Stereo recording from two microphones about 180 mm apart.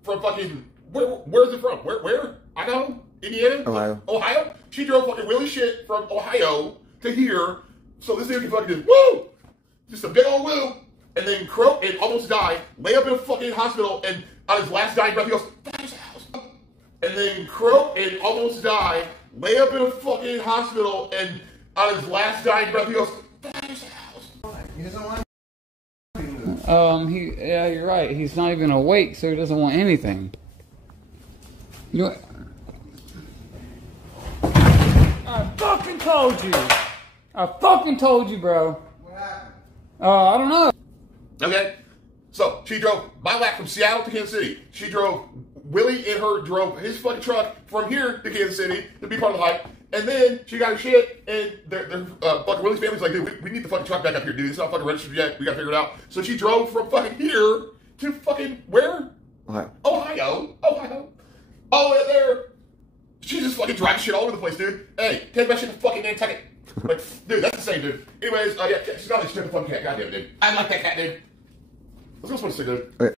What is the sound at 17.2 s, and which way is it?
Speech, 15° right (ahead or behind).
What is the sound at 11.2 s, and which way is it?
Speech, 15° right (ahead or behind).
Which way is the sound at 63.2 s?
Centre (ahead or behind).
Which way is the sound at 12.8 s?
Centre (ahead or behind).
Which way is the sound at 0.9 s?
10° right (ahead or behind).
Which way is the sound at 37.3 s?
15° right (ahead or behind).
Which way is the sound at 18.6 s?
5° right (ahead or behind).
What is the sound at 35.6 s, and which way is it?
Speech, 15° right (ahead or behind).